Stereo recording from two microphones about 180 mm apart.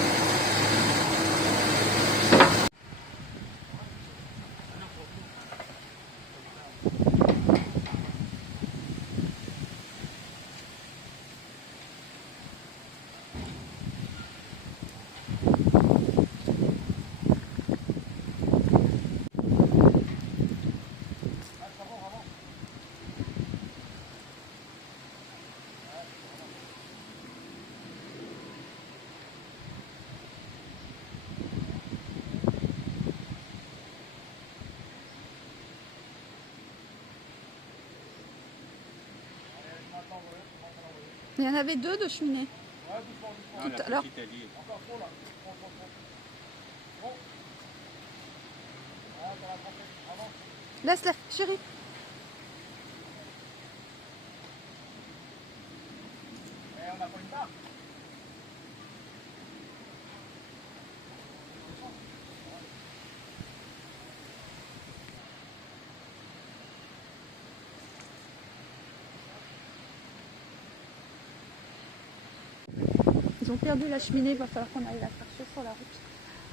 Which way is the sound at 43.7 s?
25° right (ahead or behind).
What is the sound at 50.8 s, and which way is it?
Speech, 20° right (ahead or behind).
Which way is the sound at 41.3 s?
20° right (ahead or behind).